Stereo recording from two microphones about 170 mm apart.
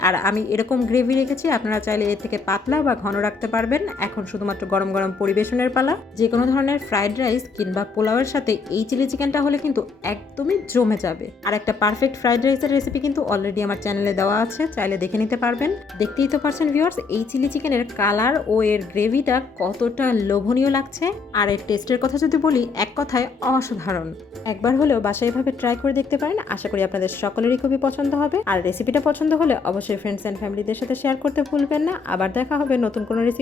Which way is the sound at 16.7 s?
15° left (ahead or behind).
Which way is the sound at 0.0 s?
15° left (ahead or behind).